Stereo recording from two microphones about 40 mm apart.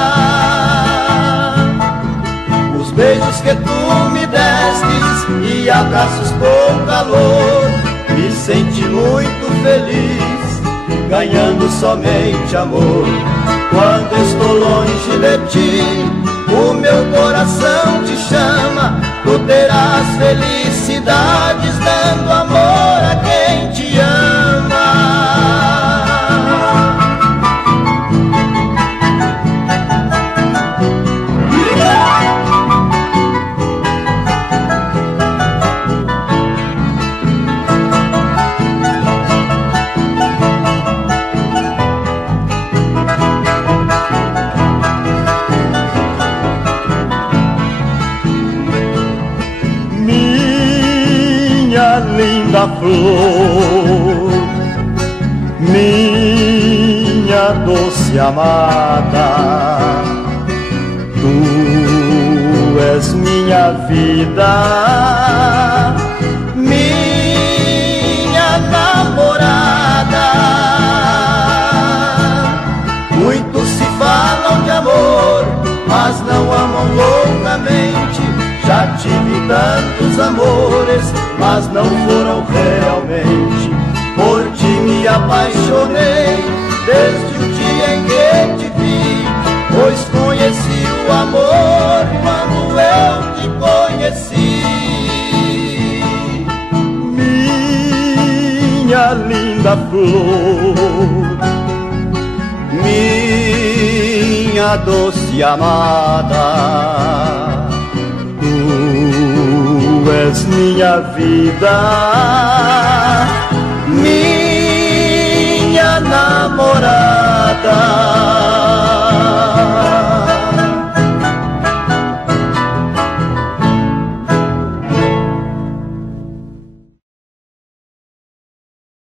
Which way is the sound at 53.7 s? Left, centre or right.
Centre.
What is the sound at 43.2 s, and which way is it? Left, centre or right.
Music, centre.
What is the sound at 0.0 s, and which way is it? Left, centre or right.
Music, centre.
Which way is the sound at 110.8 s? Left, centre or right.
Centre.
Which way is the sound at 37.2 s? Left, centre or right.
Centre.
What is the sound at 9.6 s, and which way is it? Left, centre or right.
Music, centre.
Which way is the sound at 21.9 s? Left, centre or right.
Centre.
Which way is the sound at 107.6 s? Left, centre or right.
Left.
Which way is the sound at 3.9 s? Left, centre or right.
Centre.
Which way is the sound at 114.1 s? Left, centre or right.
Centre.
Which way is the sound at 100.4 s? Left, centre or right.
Centre.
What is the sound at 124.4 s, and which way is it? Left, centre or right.
Music, left.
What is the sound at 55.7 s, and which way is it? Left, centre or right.
Music, centre.